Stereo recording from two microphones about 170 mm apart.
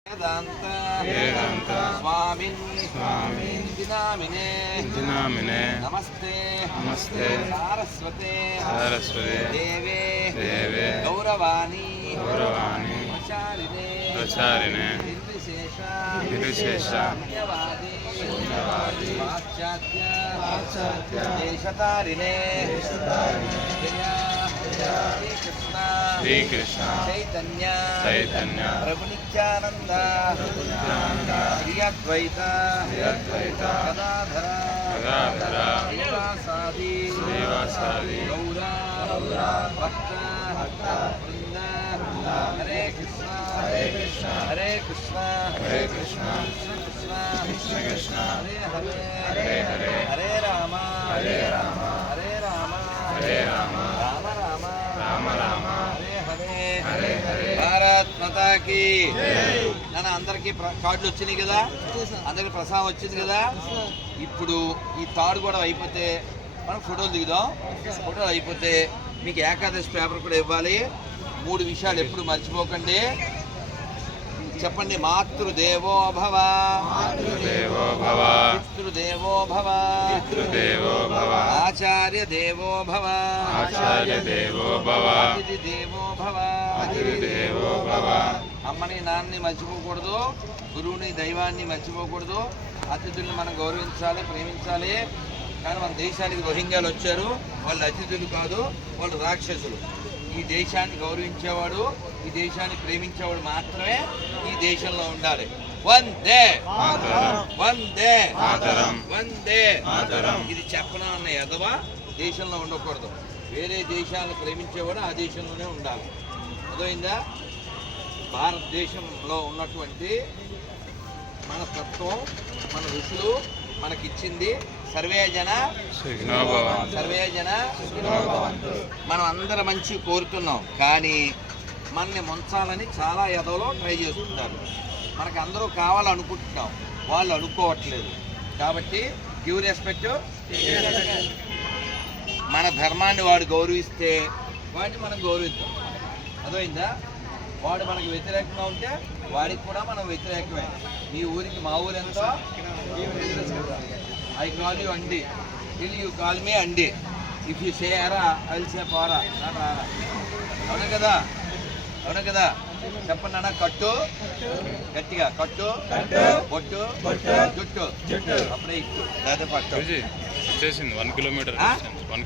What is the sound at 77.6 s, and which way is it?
Mantra, 15° right (ahead or behind).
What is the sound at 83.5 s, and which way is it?
Mantra, 10° right (ahead or behind).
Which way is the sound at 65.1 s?
60° right (ahead or behind).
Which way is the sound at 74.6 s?
55° right (ahead or behind).